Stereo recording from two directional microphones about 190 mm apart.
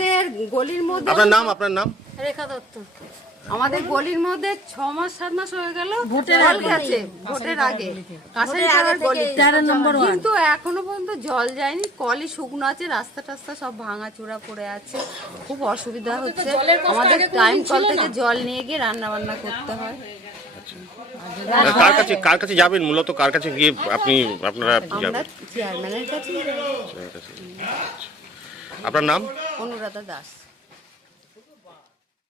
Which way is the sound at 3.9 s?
Centre (ahead or behind).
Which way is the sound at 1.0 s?
Centre (ahead or behind).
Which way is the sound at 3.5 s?
20° left (ahead or behind).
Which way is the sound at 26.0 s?
35° right (ahead or behind).